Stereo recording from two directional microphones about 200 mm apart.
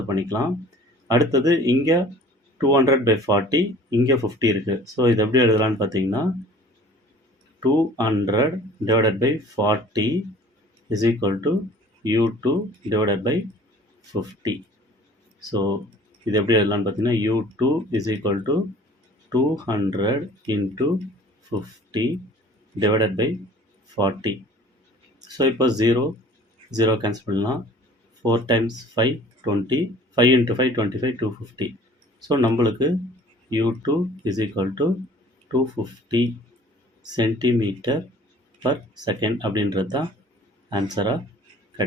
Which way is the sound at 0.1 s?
20° right (ahead or behind).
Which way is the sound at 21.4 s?
20° right (ahead or behind).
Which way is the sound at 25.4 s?
20° right (ahead or behind).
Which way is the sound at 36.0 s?
20° right (ahead or behind).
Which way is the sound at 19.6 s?
20° right (ahead or behind).